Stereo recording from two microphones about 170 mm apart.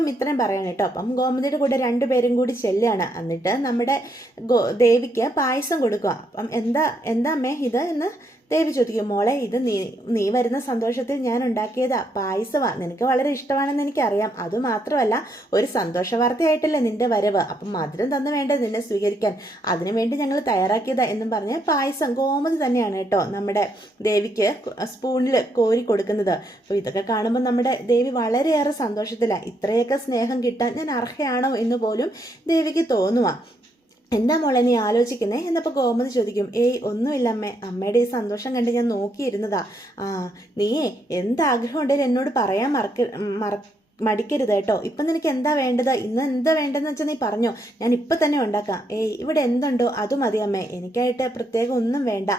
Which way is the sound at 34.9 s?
20° left (ahead or behind).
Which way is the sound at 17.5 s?
20° left (ahead or behind).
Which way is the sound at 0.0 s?
20° left (ahead or behind).